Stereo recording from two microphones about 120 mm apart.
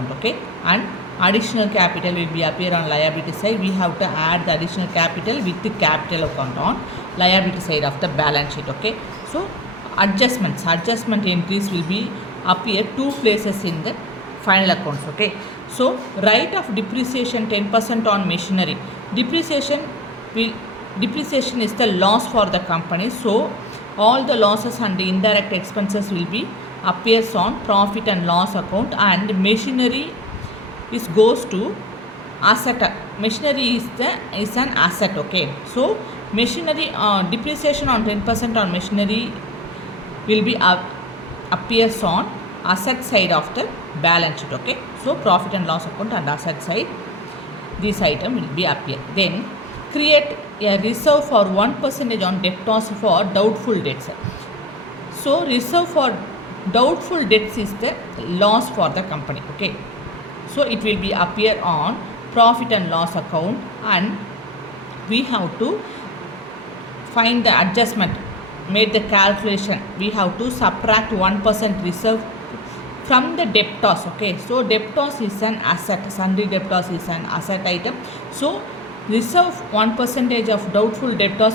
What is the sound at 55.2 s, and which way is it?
A woman's voice, 70° left (ahead or behind).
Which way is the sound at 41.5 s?
55° left (ahead or behind).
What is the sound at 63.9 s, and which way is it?
A woman's voice, 60° left (ahead or behind).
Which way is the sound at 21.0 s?
60° left (ahead or behind).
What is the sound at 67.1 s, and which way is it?
A woman's voice, 60° left (ahead or behind).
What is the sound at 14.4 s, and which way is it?
A woman's voice, 40° left (ahead or behind).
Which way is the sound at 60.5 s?
70° left (ahead or behind).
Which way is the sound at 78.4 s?
70° left (ahead or behind).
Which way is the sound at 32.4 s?
55° left (ahead or behind).